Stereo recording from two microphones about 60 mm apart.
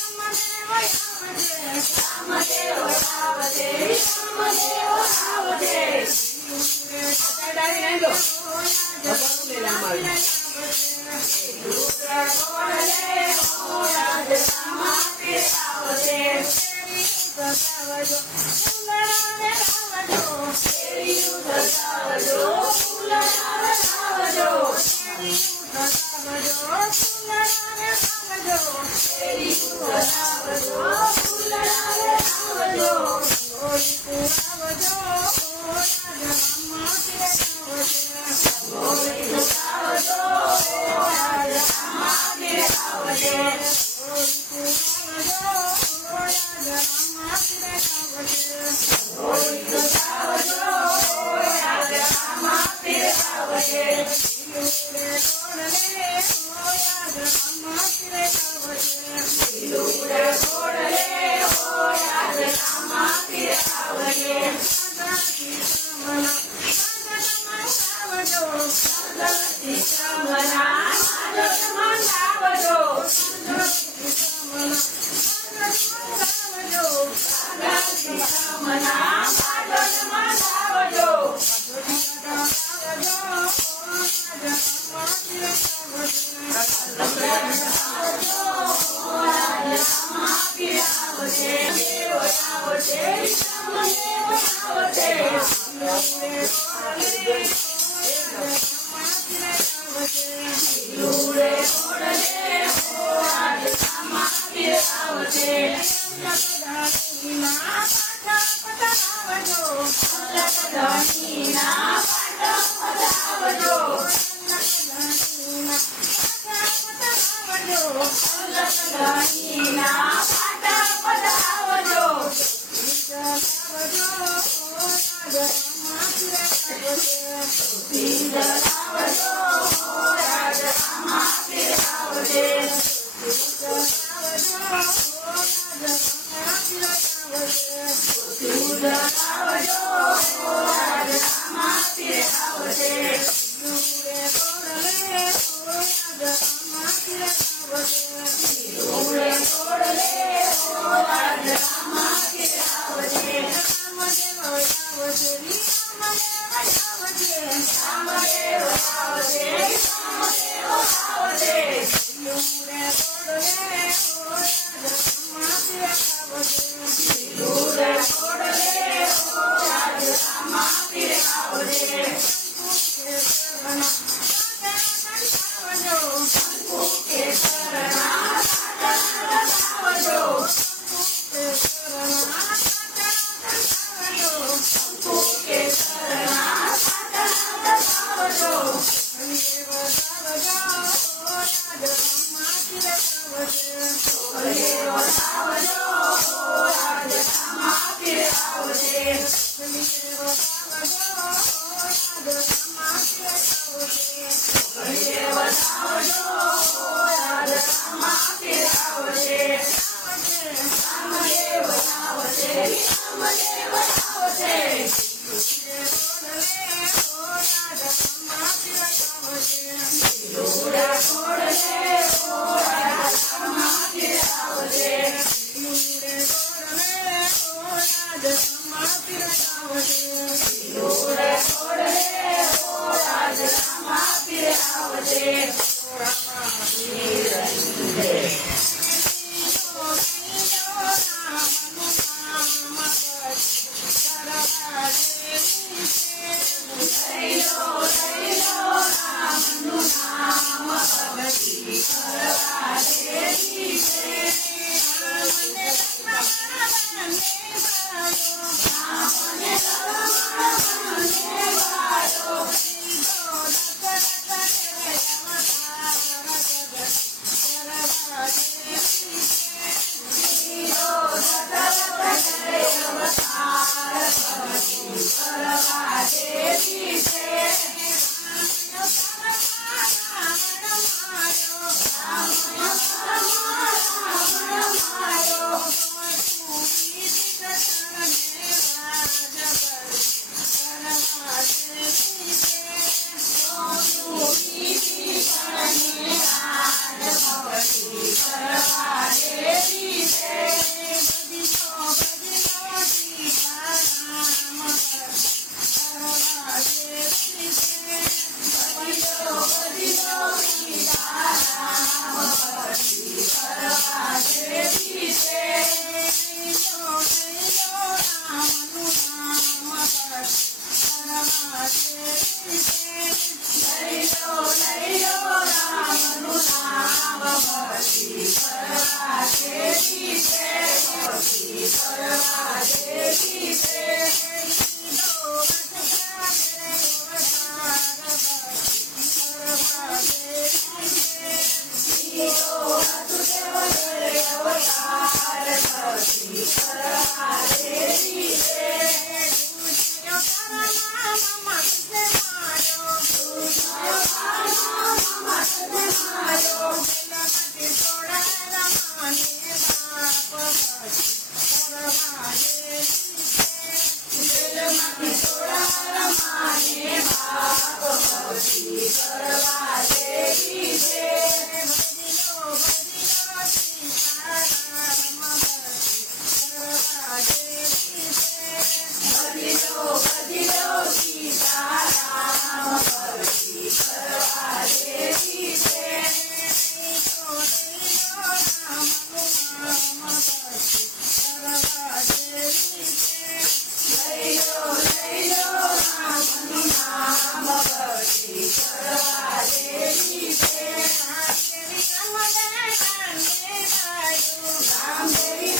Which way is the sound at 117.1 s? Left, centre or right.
Centre.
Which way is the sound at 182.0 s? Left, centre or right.
Centre.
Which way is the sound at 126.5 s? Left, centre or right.
Centre.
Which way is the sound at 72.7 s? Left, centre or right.
Centre.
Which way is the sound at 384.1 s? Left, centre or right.
Centre.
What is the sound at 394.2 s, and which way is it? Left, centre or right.
Music, centre.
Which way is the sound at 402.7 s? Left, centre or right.
Centre.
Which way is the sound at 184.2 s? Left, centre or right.
Centre.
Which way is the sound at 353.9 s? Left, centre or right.
Centre.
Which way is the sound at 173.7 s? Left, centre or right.
Centre.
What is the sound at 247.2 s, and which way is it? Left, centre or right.
Music, centre.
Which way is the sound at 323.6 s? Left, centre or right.
Centre.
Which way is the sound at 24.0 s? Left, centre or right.
Centre.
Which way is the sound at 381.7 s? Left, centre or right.
Centre.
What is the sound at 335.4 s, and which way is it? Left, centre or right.
Music, centre.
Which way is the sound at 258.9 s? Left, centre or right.
Centre.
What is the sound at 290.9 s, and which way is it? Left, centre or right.
Music, centre.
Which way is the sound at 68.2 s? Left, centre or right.
Centre.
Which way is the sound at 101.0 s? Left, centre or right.
Centre.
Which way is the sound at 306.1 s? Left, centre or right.
Centre.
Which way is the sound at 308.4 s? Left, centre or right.
Centre.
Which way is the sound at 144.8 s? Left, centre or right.
Centre.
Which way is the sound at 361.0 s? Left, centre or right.
Centre.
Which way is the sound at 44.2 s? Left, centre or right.
Centre.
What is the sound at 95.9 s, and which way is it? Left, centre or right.
Music, centre.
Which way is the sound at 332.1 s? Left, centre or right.
Centre.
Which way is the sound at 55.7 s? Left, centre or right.
Centre.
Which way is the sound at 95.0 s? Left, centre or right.
Centre.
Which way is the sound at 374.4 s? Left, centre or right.
Centre.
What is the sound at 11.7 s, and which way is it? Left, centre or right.
Speech, centre.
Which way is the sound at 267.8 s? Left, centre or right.
Centre.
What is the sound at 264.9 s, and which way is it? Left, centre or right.
Music, centre.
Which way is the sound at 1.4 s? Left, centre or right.
Centre.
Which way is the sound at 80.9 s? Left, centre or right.
Centre.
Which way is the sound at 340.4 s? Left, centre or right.
Centre.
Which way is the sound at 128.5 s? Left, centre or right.
Centre.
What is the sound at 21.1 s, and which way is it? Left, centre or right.
Speech, centre.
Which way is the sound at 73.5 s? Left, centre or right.
Centre.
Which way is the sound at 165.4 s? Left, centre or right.
Centre.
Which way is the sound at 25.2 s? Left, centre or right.
Centre.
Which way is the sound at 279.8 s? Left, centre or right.
Centre.